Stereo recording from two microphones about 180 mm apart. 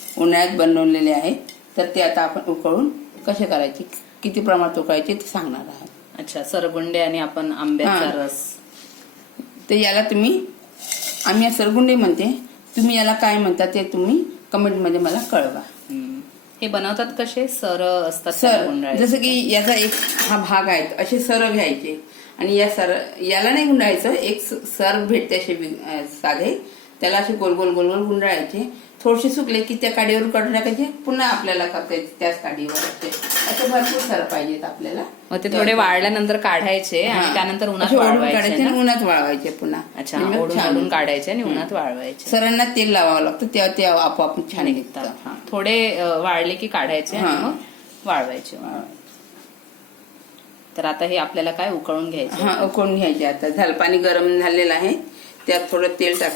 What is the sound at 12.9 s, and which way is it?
A woman's voice, 50° left (ahead or behind).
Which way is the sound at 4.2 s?
45° left (ahead or behind).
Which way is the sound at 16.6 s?
5° right (ahead or behind).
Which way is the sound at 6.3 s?
Centre (ahead or behind).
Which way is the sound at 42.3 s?
50° left (ahead or behind).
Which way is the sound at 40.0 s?
Centre (ahead or behind).